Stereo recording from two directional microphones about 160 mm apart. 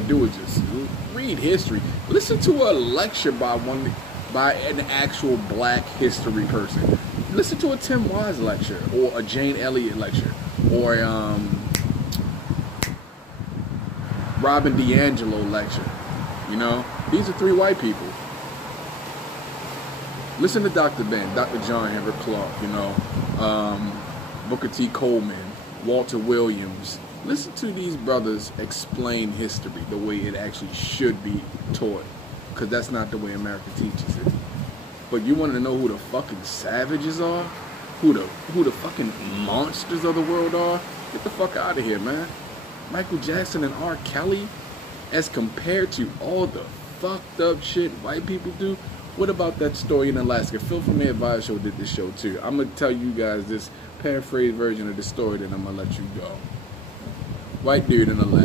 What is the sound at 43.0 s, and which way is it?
Speech, 30° left (ahead or behind).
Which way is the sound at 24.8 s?
30° left (ahead or behind).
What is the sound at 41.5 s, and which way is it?
Speech, 30° left (ahead or behind).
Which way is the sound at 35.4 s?
30° left (ahead or behind).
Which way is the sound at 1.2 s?
30° left (ahead or behind).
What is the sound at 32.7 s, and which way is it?
Speech, 30° left (ahead or behind).